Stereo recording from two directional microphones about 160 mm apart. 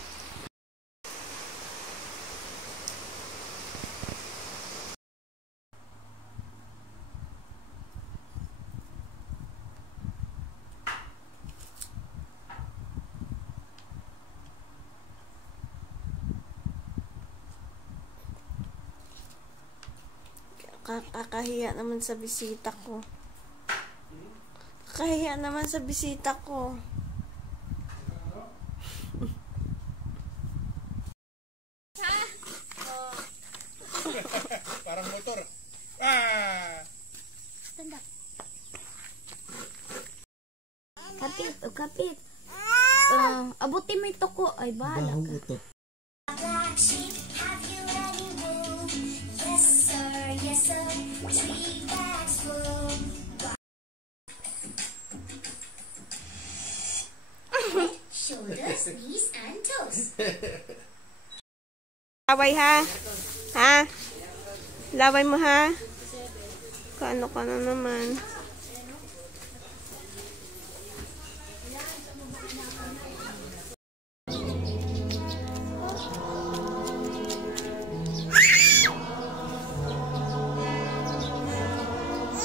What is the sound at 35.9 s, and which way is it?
Wail, 80° left.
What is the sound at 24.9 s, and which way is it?
Speech, centre (ahead or behind).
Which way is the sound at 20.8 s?
Centre (ahead or behind).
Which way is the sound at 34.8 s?
80° left.